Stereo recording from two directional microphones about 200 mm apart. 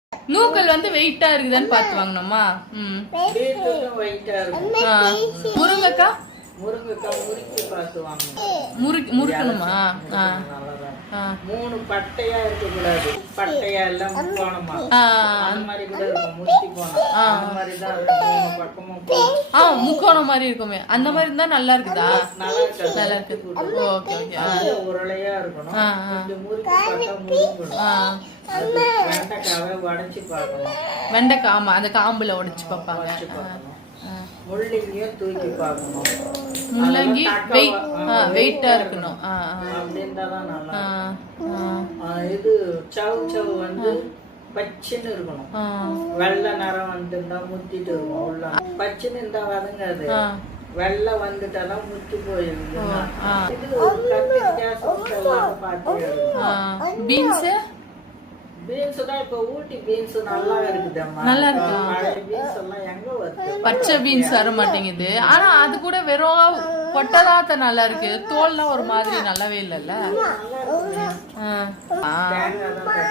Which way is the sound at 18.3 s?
20° left (ahead or behind).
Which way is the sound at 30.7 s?
25° left (ahead or behind).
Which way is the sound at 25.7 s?
25° left (ahead or behind).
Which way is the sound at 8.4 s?
20° left (ahead or behind).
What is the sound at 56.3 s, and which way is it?
A woman's voice, 20° left (ahead or behind).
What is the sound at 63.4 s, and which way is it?
A woman's voice, 25° left (ahead or behind).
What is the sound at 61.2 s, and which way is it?
A woman's voice, 20° left (ahead or behind).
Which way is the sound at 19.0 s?
25° left (ahead or behind).